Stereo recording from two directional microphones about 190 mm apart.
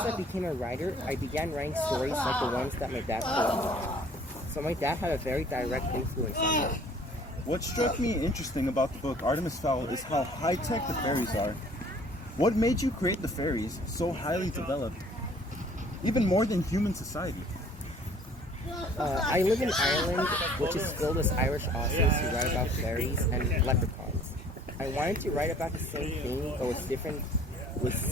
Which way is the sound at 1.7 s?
5° left (ahead or behind).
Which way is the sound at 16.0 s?
20° left (ahead or behind).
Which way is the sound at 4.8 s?
10° right (ahead or behind).